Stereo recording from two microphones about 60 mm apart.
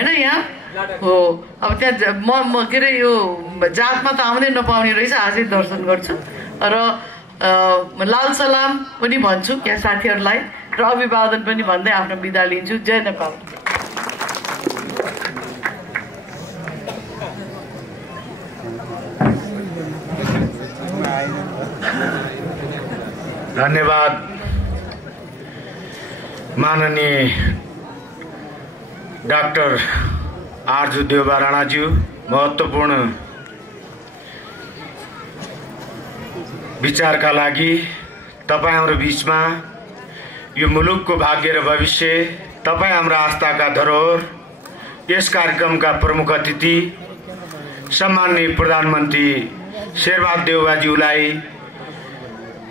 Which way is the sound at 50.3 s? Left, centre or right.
Right.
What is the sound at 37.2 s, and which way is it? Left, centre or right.
A man's voice, left.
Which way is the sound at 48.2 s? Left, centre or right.
Right.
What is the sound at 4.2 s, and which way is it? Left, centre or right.
Speech, right.